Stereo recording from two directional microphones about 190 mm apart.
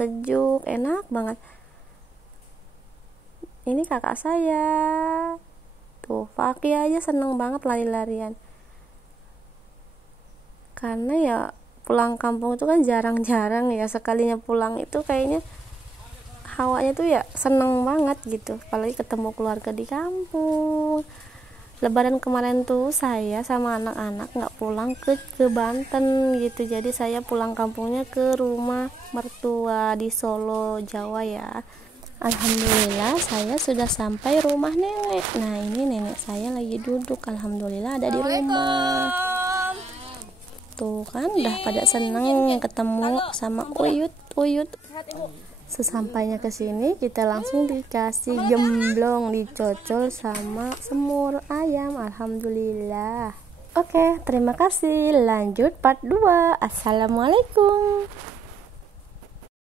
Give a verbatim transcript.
sejuk, enak banget. Ini kakak saya tuh, Faki aja seneng banget lari-larian, karena ya pulang kampung itu kan jarang-jarang ya, sekalinya pulang itu kayaknya hawanya tuh ya seneng banget gitu, apalagi ketemu keluarga di kampung. Lebaran kemarin tuh saya sama anak-anak nggak pulang ke ke Banten gitu, jadi saya pulang kampungnya ke rumah mertua di Solo, Jawa ya. Alhamdulillah saya sudah sampai rumah nenek. Nah ini nenek saya lagi duduk, alhamdulillah ada di rumah. Tuh kan udah pada seneng ketemu sama Uyut Uyut. Sesampainya ke sini kita langsung dikasih gemblong, dicocol sama semur ayam. Alhamdulillah. Oke, terima kasih. Lanjut part dua. Assalamualaikum.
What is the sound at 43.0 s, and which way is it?
Speech, 30° left (ahead or behind).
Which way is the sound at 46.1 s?
15° right (ahead or behind).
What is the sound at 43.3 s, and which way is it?
Speech, 5° left (ahead or behind).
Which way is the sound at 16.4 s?
5° left (ahead or behind).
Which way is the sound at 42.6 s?
5° left (ahead or behind).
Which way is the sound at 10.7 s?
5° left (ahead or behind).